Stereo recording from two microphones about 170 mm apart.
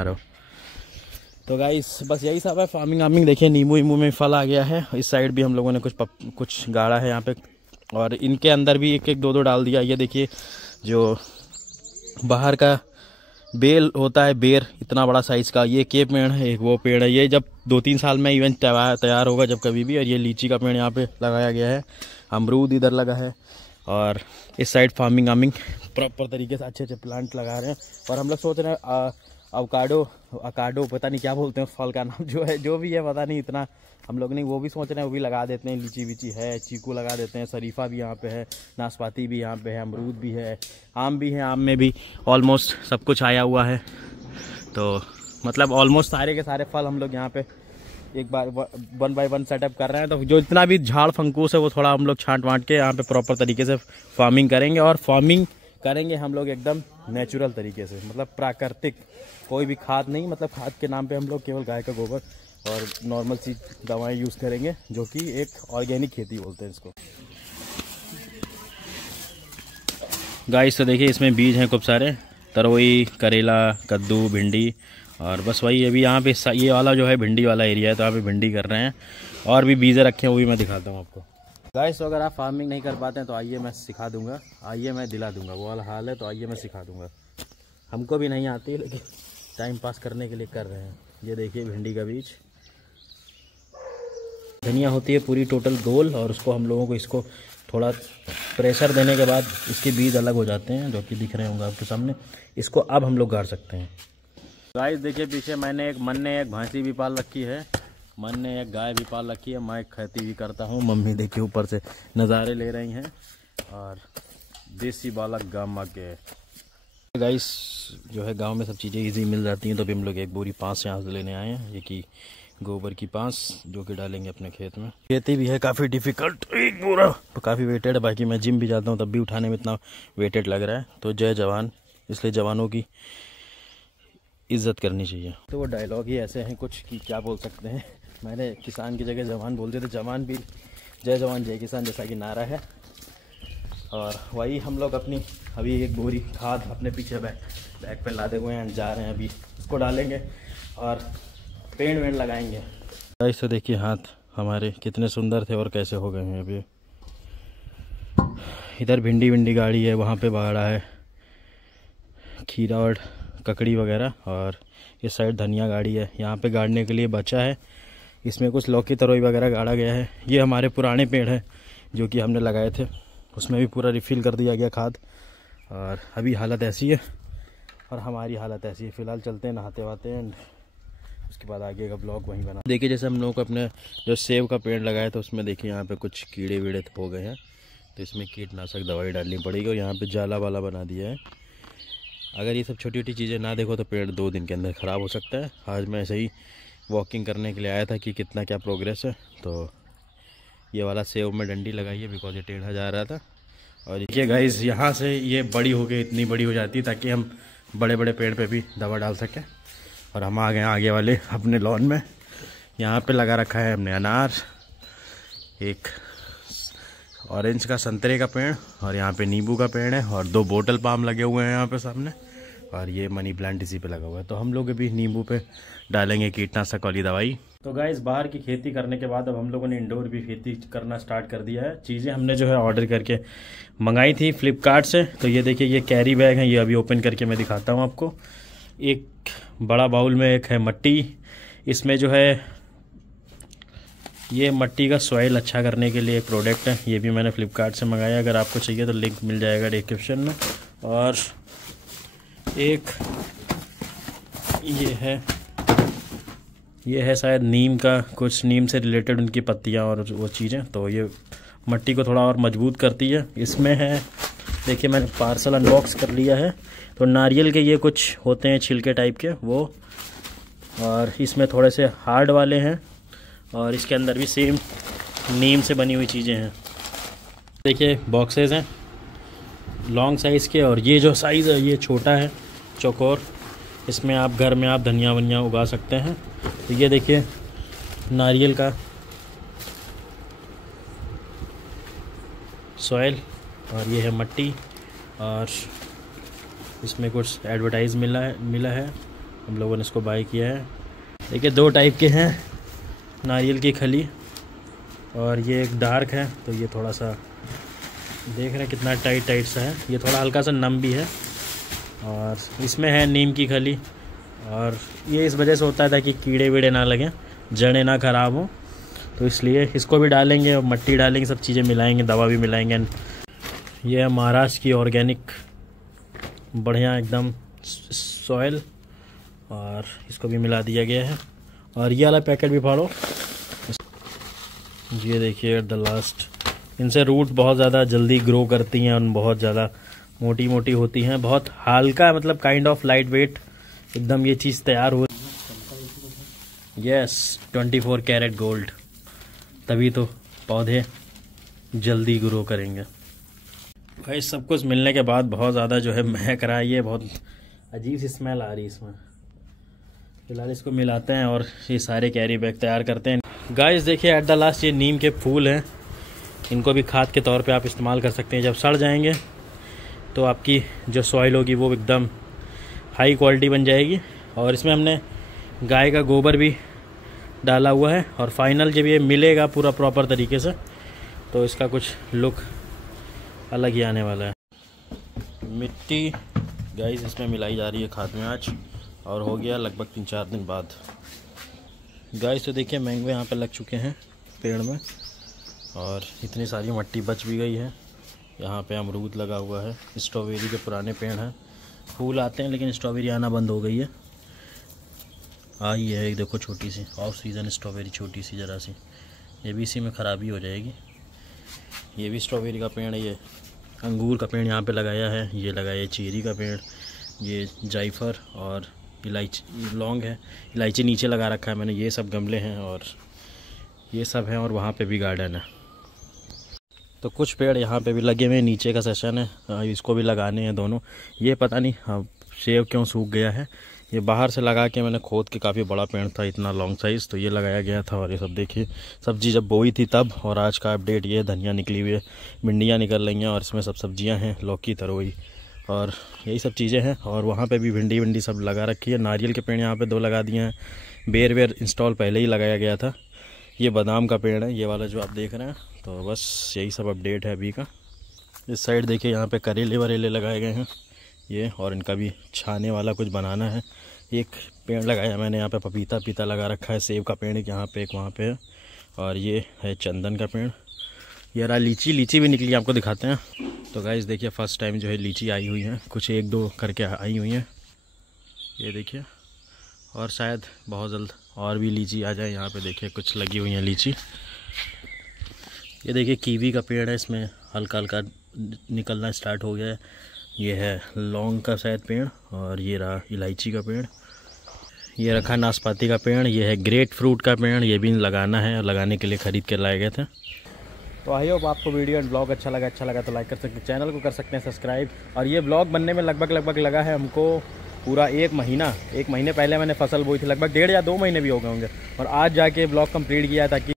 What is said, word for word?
तो गाइस बस यही सब है फार्मिंग वार्मिंग। देखिए नींबू वींबू में फल आ गया है। इस साइड भी हम लोगों ने कुछ पप, कुछ गाड़ा है यहाँ पे, और इनके अंदर भी एक एक दो दो डाल दिया। ये देखिए जो बाहर का बेल होता है, बेर इतना बड़ा साइज़ का, ये के पेड़ है, एक वो पेड़ है। ये जब दो तीन साल में इवेंट तैयार होगा जब कभी भी। और ये लीची का पेड़ यहाँ पे लगाया गया है, अमरूद इधर लगा है, और इस साइड फार्मिंग वार्मिंग प्रॉपर तरीके से अच्छे अच्छे प्लांट लगा रहे हैं। और हम लोग सोच रहे हैं अवकाडो अवकाडो पता नहीं क्या बोलते हैं उस फल का नाम, जो है जो भी है पता नहीं, इतना हम लोग नहीं, वो भी सोच रहे हैं वो भी लगा देते हैं। लीची वीची है, चीकू लगा देते हैं, शरीफा भी यहाँ पे है, नाशपाती भी यहाँ पे है, अमरूद भी है, आम भी है। आम में भी ऑलमोस्ट सब कुछ आया हुआ है। तो मतलब ऑलमोस्ट सारे के सारे फल हम लोग यहाँ पे एक बार वन बाय वन सेटअप कर रहे हैं। तो जो इतना भी झाड़ फंकूस है वो थोड़ा हम लोग छांट वांट के यहाँ पे प्रॉपर तरीके से फार्मिंग करेंगे। और फार्मिंग करेंगे हम लोग एकदम नेचुरल तरीके से, मतलब प्राकृतिक, कोई भी खाद नहीं। मतलब खाद के नाम पे हम लोग केवल गाय का गोबर और नॉर्मल सी दवाएं यूज़ करेंगे, जो कि एक ऑर्गेनिक खेती बोलते हैं इसको। गाइस तो देखिए इसमें बीज हैं खूब सारे, तरोई, करेला, कद्दू, भिंडी, और बस वही अभी यहाँ पे ये वाला जो है भिंडी वाला एरिया है, तो यहाँ पे भिंडी कर रहे हैं। और भी बीजें रखे हैं वो भी मैं दिखाता हूँ आपको। गाइस तो अगर आप फार्मिंग नहीं कर पाते हैं तो आइए मैं सिखा दूंगा, आइए मैं दिला दूंगा, वो वाला हाल है। तो आइए मैं सिखा दूंगा, हमको भी नहीं आती लेकिन टाइम पास करने के लिए कर रहे हैं। ये देखिए भिंडी का बीज, धनिया होती है पूरी टोटल गोल, और उसको हम लोगों को इसको थोड़ा प्रेशर देने के बाद इसके बीज अलग हो जाते हैं, जो कि दिख रहे होंगे आपके सामने। इसको अब हम लोग गाड़ सकते हैं। गाइस देखिए पीछे मैंने एक मन ने एक भैंसी भी पाल रखी है, मन ने एक गाय भी पाल रखी है, मैं खेती भी करता हूँ। मम्मी देखिए ऊपर से नज़ारे ले रही हैं। और देसी बालक गामा के गाइस जो है गांव में सब चीज़ें इजी मिल जाती हैं। तो अभी हम लोग एक बोरी पाँच यहाँ से लेने आए हैं, ये कि गोबर की पाँच, जो कि डालेंगे अपने खेत में। खेती भी है काफ़ी डिफ़िकल्ट, एक बोरा तो काफ़ी वेटेड है। बाकी मैं जिम भी जाता हूँ तब भी उठाने में इतना वेटेड लग रहा है। तो जय जवान, इसलिए जवानों की इज्जत करनी चाहिए। तो वो डायलॉग ही ऐसे हैं कुछ कि क्या बोल सकते हैं। मैंने किसान की जगह जवान बोल दिया, तो जवान भी जय जवान जय किसान जैसा कि नारा है। और वही हम लोग अपनी अभी एक बोरी खाद अपने पीछे बैग बैग पे लादे हुए हैं, जा रहे हैं अभी उसको डालेंगे और पेड़ वेड़ लगाएंगे। ऐसे देखिए हाथ हमारे कितने सुंदर थे और कैसे हो गए हैं अभी। इधर भिंडी विंडी गाड़ी है, वहाँ पे बाड़ा है, खीरा और ककड़ी वगैरह, और इस साइड धनिया गाड़ी है। यहाँ पे गाड़ने के लिए बचा है, इसमें कुछ लौकी तरोई वगैरह गाड़ा गया है। ये हमारे पुराने पेड़ हैं जो कि हमने लगाए थे, उसमें भी पूरा रिफ़िल कर दिया गया खाद। और अभी हालत ऐसी है और हमारी हालत ऐसी है। फ़िलहाल चलते हैं, नहाते वाते हैं, एंड उसके बाद आगे का ब्लॉग वहीं बना। देखिए जैसे हम लोगों को अपने जो सेब का पेड़ लगाया था उसमें देखिए यहाँ पे कुछ कीड़े वीड़े हो गए हैं, तो इसमें कीटनाशक दवाई डालनी पड़ेगी। और यहाँ पे जाला वाला बना दिया है। अगर ये सब छोटी छोटी चीज़ें ना देखो तो पेड़ दो दिन के अंदर ख़राब हो सकता है। आज मैं ऐसे ही वॉकिंग करने के लिए आया था कि कितना क्या प्रोग्रेस है। तो ये वाला सेब में डंडी लगाई है बिकॉज ये टेढ़ा जा रहा था। और देखिए गाइस यहाँ से ये बड़ी हो गई, इतनी बड़ी हो जाती है ताकि हम बड़े बड़े पेड़ पे भी दवा डाल सकें। और हम आ गए आगे वाले अपने लॉन में। यहाँ पे लगा रखा है हमने अनार, एक ऑरेंज का संतरे का पेड़, और यहाँ पे नींबू का पेड़ है, और दो बोतल पाम लगे हुए हैं यहाँ पे सामने, और ये मनी प्लांट इसी पे लगा हुआ है। तो हम लोग अभी नींबू पे डालेंगे कीटनाशक वाली दवाई। तो गाइस बाहर की खेती करने के बाद अब हम लोगों ने इंडोर भी खेती करना स्टार्ट कर दिया है। चीज़ें हमने जो है ऑर्डर करके मंगाई थी फ्लिपकार्ट से। तो ये देखिए ये कैरी बैग है, ये अभी ओपन करके मैं दिखाता हूँ आपको। एक बड़ा बाउल में एक है मट्टी, इसमें जो है ये मट्टी का सॉइल अच्छा करने के लिए एक प्रोडक्ट है, ये भी मैंने फ्लिपकार्ट से मंगाया। अगर आपको चाहिए तो लिंक मिल जाएगा डिस्क्रिप्शन में। और एक ये है ये है शायद नीम का, कुछ नीम से रिलेटेड उनकी पत्तियां और वो चीज़ें, तो ये मट्टी को थोड़ा और मजबूत करती है। इसमें है देखिए मैंने पार्सल अनबॉक्स कर लिया है। तो नारियल के ये कुछ होते हैं छिलके टाइप के वो, और इसमें थोड़े से हार्ड वाले हैं और इसके अंदर भी सेम नीम से बनी हुई चीज़ें हैं। देखिए बॉक्सेस हैं लॉन्ग साइज़ के, और ये जो साइज़ है ये छोटा है चौकोर। इसमें आप घर में आप धनिया वनिया उगा सकते हैं। तो ये देखिए नारियल का सॉइल, और ये है मट्टी, और इसमें कुछ एडवर्टाइज़ मिला है मिला है हम लोगों ने इसको बाय किया है। देखिए दो टाइप के हैं नारियल की खली, और ये एक डार्क है, तो ये थोड़ा सा देख रहे हैं कितना टाइट टाइट सा है, ये थोड़ा हल्का सा नम भी है। और इसमें है नीम की खली, और ये इस वजह से होता है ताकि कीड़े वीड़े ना लगें, जड़ें ना ख़राब हों, तो इसलिए इसको भी डालेंगे और मट्टी डालेंगे, सब चीज़ें मिलाएंगे, दवा भी मिलाएंगे। ये है महाराष्ट्र की ऑर्गेनिक बढ़िया एकदम सॉइल, और इसको भी मिला दिया गया है। और ये वाला पैकेट भी फाड़ो, ये देखिए एट द लास्ट। इनसे रूट बहुत ज़्यादा जल्दी ग्रो करती हैं और बहुत ज़्यादा मोटी मोटी होती हैं, बहुत हल्का मतलब काइंड ऑफ लाइट वेट एकदम ये चीज़ तैयार हो। Yes twenty four carat gold, तभी तो पौधे जल्दी ग्रो करेंगे। भाई सब कुछ मिलने के बाद बहुत ज़्यादा जो है महक रहा है, ये बहुत अजीब सी स्मेल आ रही है इसमें। फिलहाल इसको मिलाते हैं और ये सारे कैरी बैग तैयार करते हैं। गाइस देखिए एट द लास्ट ये नीम के फूल हैं, इनको भी खाद के तौर पे आप इस्तेमाल कर सकते हैं। जब सड़ जाएंगे तो आपकी जो सॉइल होगी वो एकदम हाई क्वालिटी बन जाएगी। और इसमें हमने गाय का गोबर भी डाला हुआ है, और फाइनल जब ये मिलेगा पूरा प्रॉपर तरीके से तो इसका कुछ लुक अलग ही आने वाला है। मिट्टी गाइस इसमें मिलाई जा रही है खाद में आज, और हो गया लगभग तीन चार दिन बाद। गाइस तो देखिए मैंगो यहाँ पे लग चुके हैं पेड़ में, और इतनी सारी मिट्टी बच भी गई है। यहाँ पे अमरूद लगा हुआ है, स्ट्रॉबेरी के पुराने पेड़ हैं, फूल आते हैं लेकिन स्ट्रॉबेरी आना बंद हो गई है। आई है एक देखो छोटी सी ऑफ सीज़न स्ट्रॉबेरी, छोटी सी ज़रा सी, ये भी इसी में ख़राबी हो जाएगी। ये भी स्ट्रॉबेरी का पेड़ है, ये अंगूर का पेड़ यहाँ पे लगाया है, ये लगाया है चेरी का पेड़, ये जायफल और इलायची लौंग है, इलायची नीचे लगा रखा है मैंने। ये सब गमले हैं और ये सब हैं, और वहाँ पे भी गार्डन है। तो कुछ पेड़ यहाँ पे भी लगे हुए हैं, नीचे का सेशन है, इसको भी लगाने हैं दोनों। ये पता नहीं हाँ सेब क्यों सूख गया है, ये बाहर से लगा के मैंने खोद के, काफ़ी बड़ा पेड़ था इतना लॉन्ग साइज़, तो ये लगाया गया था। और ये सब देखिए सब्ज़ी जब बोई थी तब, और आज का अपडेट ये धनिया निकली हुई है, भिंडियाँ निकल रही हैं, और इसमें सब सब्जियाँ हैं, लौकी तरोई और यही सब चीज़ें हैं। और वहाँ पे भी भिंडी भिंडी सब लगा रखी है। नारियल के पेड़ यहाँ पे दो लगा दिए हैं, बेर वेर इंस्टॉल पहले ही लगाया गया था। ये बादाम का पेड़ है ये वाला जो आप देख रहे हैं। तो बस यही सब अपडेट है अभी का। इस साइड देखिए यहाँ पे करेले वरेले लगाए गए हैं ये, और इनका भी छाने वाला कुछ बनाना है। एक पेड़ लगाया मैंने यहाँ पे, पपीता पीता लगा रखा है, सेब का पेड़ एक यहाँ पे एक वहाँ पे है, और ये है चंदन का पेड़। ये रहा लीची, लीची भी निकली आपको दिखाते हैं। तो गाइस देखिए फर्स्ट टाइम जो है लीची आई हुई है, कुछ एक दो करके आई हुई हैं ये देखिए, और शायद बहुत जल्द और भी लीची आ जाए। यहाँ पे देखिए कुछ लगी हुई हैं लीची। ये देखिए कीवी का पेड़ है, इसमें हल्का हल्का निकलना स्टार्ट हो गया है। ये है लौंग का शायद पेड़, और ये रहा इलायची का पेड़। ये रखा नाशपाती का पेड़। ये है ग्रेट फ्रूट का पेड़, ये भी लगाना है, और लगाने के लिए ख़रीद के लाए गए थे। तो आई होप आपको वीडियो एंड ब्लॉग अच्छा लगा अच्छा लगा तो लाइक कर सकते हैं, चैनल को कर सकते हैं सब्सक्राइब। और ये ब्लॉग बनने में लगभग लगभग लगा है हमको पूरा एक महीना, एक महीने पहले मैंने फसल बोई थी, लगभग डेढ़ या दो महीने भी हो गए होंगे, और आज जाके ब्लॉग कंप्लीट किया ताकि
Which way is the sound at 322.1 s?
10° left (ahead or behind).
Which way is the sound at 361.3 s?
Centre (ahead or behind).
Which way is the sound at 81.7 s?
15° left (ahead or behind).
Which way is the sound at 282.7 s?
Centre (ahead or behind).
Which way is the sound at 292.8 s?
Centre (ahead or behind).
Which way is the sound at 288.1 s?
30° left (ahead or behind).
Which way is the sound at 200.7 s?
10° left (ahead or behind).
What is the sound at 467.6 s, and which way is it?
Speech, centre (ahead or behind).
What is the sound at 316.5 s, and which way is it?
Speech, centre (ahead or behind).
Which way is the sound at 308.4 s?
10° left (ahead or behind).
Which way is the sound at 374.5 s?
10° right (ahead or behind).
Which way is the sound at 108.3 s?
30° right (ahead or behind).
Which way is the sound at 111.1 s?
20° left (ahead or behind).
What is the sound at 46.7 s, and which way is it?
Speech, 15° left (ahead or behind).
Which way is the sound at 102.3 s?
15° left (ahead or behind).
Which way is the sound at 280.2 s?
10° right (ahead or behind).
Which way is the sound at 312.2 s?
15° left (ahead or behind).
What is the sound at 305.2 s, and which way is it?
Speech, 15° left (ahead or behind).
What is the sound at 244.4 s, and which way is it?
Speech, centre (ahead or behind).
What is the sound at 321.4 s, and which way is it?
Speech, 30° left (ahead or behind).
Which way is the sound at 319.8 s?
25° left (ahead or behind).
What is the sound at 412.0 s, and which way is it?
Speech, 5° left (ahead or behind).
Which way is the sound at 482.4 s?
5° right (ahead or behind).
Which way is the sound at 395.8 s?
Centre (ahead or behind).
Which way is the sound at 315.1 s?
15° left (ahead or behind).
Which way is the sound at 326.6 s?
5° left (ahead or behind).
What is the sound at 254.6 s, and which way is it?
Speech, 5° left (ahead or behind).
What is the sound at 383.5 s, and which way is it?
Speech, 5° left (ahead or behind).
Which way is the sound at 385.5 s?
5° left (ahead or behind).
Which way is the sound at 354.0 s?
Centre (ahead or behind).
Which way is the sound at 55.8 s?
30° left (ahead or behind).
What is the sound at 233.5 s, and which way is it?
Speech, centre (ahead or behind).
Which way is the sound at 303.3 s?
5° left (ahead or behind).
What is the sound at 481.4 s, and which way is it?
Speech, 25° left (ahead or behind).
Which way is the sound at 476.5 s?
Centre (ahead or behind).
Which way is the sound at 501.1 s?
20° left (ahead or behind).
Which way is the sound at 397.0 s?
Centre (ahead or behind).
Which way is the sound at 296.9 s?
5° left (ahead or behind).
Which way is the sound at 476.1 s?
15° right (ahead or behind).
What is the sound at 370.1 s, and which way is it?
A man's voice, 10° left (ahead or behind).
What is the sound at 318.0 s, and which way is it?
Speech, 5° left (ahead or behind).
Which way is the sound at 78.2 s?
15° left (ahead or behind).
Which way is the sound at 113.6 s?
55° right (ahead or behind).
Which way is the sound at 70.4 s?
Centre (ahead or behind).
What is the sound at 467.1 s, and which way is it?
Speech, 15° left (ahead or behind).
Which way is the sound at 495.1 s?
5° left (ahead or behind).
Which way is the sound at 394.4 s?
15° right (ahead or behind).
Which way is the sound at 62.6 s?
Centre (ahead or behind).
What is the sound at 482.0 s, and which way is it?
Speech, 10° left (ahead or behind).